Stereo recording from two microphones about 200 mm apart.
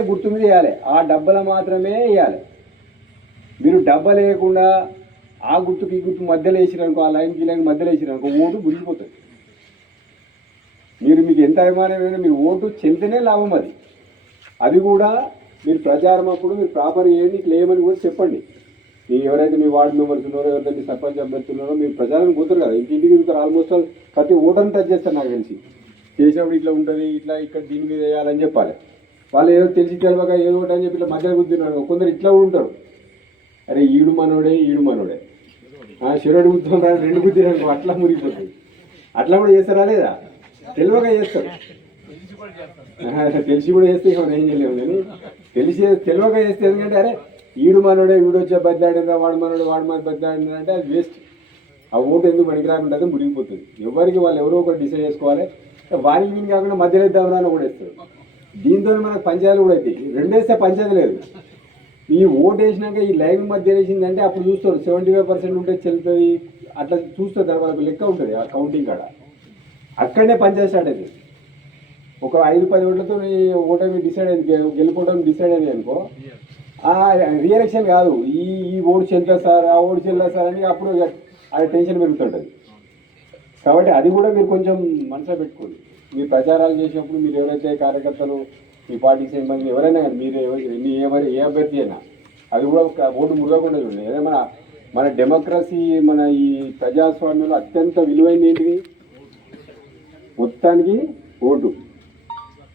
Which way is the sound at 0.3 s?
45° right (ahead or behind).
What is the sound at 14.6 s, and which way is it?
Speech, 40° right (ahead or behind).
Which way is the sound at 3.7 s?
45° right (ahead or behind).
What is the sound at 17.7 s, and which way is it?
A man's voice, 20° right (ahead or behind).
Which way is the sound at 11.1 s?
45° right (ahead or behind).